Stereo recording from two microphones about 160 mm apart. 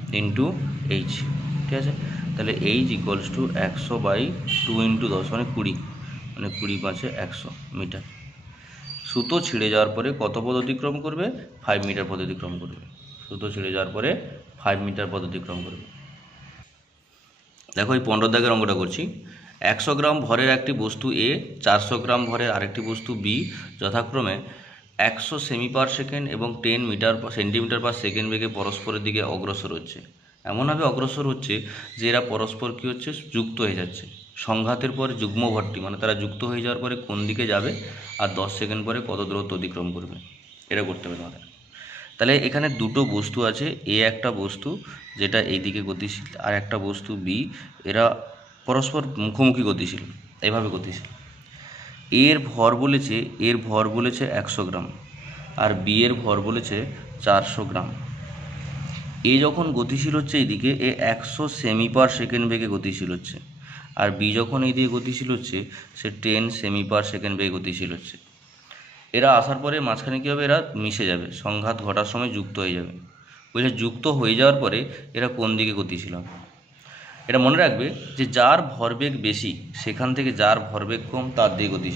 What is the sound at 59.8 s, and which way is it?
A man's voice, 10° right (ahead or behind).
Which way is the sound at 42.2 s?
5° right (ahead or behind).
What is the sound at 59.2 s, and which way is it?
A man's voice, 30° right (ahead or behind).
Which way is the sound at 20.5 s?
5° left (ahead or behind).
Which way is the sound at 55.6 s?
30° right (ahead or behind).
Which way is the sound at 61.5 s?
5° right (ahead or behind).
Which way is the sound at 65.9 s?
10° right (ahead or behind).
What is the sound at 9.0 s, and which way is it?
A man's voice, centre (ahead or behind).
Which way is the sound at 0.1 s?
Centre (ahead or behind).